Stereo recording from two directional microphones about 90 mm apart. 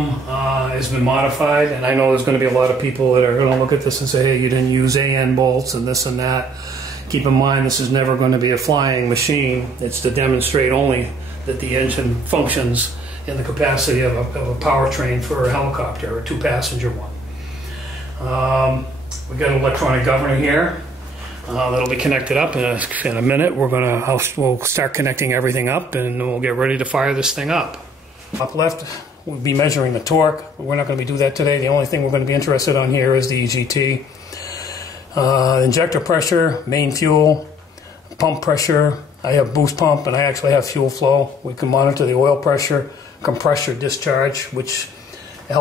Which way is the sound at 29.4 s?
40° left (ahead or behind).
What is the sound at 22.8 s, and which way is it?
Speech, 15° right (ahead or behind).